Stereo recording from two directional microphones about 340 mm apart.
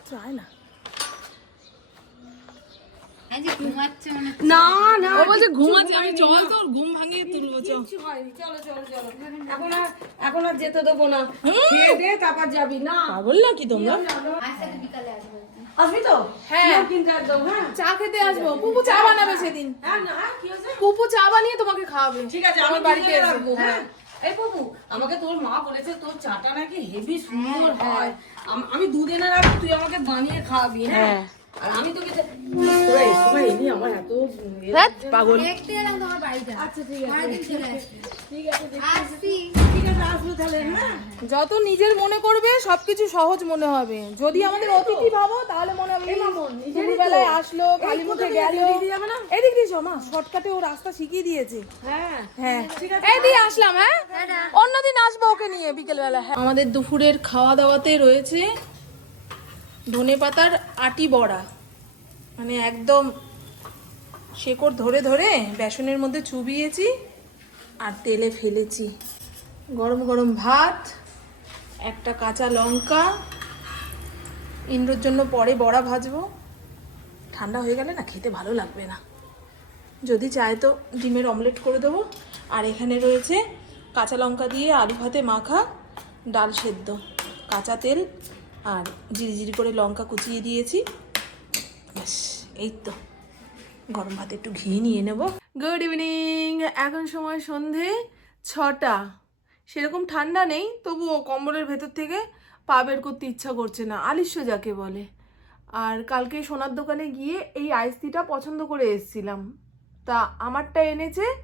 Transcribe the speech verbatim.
চায় না না না ও বলছে ঘুমাচ্ছি আমি চল তোর ঘুম ভাঙিয়ে তুলবো চল চলো চলো চলো এখন আর এখন আর যেতে দেবো না খেয়ে দে তারপর যাবি না পাগল নাকি তোমরা আজকে বিকালে আসবে আসবি তো হ্যাঁ কিন্তু একদম হ্যাঁ চা খেতে আসবো পুপু চা বানাবে সেদিন হ্যাঁ না কি হয়েছে পুপু চা বানিয়ে তোমাকে খাওয়াবে ঠিক আছে আমি বাড়িতে আসবো হ্যাঁ এই পুপু আমাকে তোর মা বলেছে তোর চাটা নাকি হেভি সুন্দর হয় আমি দুদিনের আগে তুই আমাকে বানিয়ে খাওয়াবি হ্যাঁ আর আমি তোকে তোরা এই সময় এলি আমার এত পাগল দেখতে এলাম তোমার বাড়িতে আচ্ছা ঠিক আছে চলে আসি ঠিক আছে আসি ঠিক আছে আসবো তাহলে হ্যাঁ যত নিজের মনে করবে সবকিছু সহজ মনে হবে যদি আমাদের অতিথি ভাবো তাহলে মনে হবে নিজের বেলায় আসলো খালি মুখে গেল এদিক দিছো মা শর্টকাটে ও রাস্তা শিখিয়ে দিয়েছে হ্যাঁ হ্যাঁ ঠিক আছে এই দিয়ে আসলাম হ্যাঁ অন্যদিন আসবো ওকে নিয়ে বিকেল বেলা আমাদের দুপুরের খাওয়া দাওয়াতে রয়েছে ধনেপাতার আটি বড়া মানে একদম শেকড় ধরে ধরে বেসনের মধ্যে চুবিয়েছি আর তেলে ফেলেছি গরম গরম ভাত একটা কাঁচা লঙ্কা ইন্দ্রর জন্য পরে বড়া ভাজবো ঠান্ডা হয়ে গেলে না খেতে ভালো লাগবে না যদি চায় তো ডিমের অমলেট করে দেবো আর এখানে রয়েছে কাঁচা লঙ্কা দিয়ে আলু ভাতে মাখা ডাল সেদ্ধ কাঁচা তেল আর জিরি জিরি করে লঙ্কা কুচিয়ে দিয়েছি ব্যাস এই তো গরম ভাতে একটু ঘি নিয়ে নেব গুড ইভিনিং এখন সময় সন্ধে ছটা সেরকম ঠান্ডা নেই তবুও কম্বলের ভেতর থেকে পা বের করতে ইচ্ছা করছে না আলিস্য যাকে বলে আর কালকে সোনার দোকানে গিয়ে এই আইসিটা পছন্দ করে এসেছিলাম তা আমারটা এনেছে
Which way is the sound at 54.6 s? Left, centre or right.
Centre.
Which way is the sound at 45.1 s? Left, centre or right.
Centre.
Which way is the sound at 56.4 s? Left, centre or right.
Centre.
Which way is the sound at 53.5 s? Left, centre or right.
Left.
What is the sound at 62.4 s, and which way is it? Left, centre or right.
Speech, centre.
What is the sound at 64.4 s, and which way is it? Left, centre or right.
Speech, centre.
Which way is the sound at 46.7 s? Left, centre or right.
Centre.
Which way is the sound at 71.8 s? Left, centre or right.
Centre.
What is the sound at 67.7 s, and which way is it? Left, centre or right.
A woman's voice, centre.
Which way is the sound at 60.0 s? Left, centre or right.
Centre.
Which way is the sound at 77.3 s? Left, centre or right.
Centre.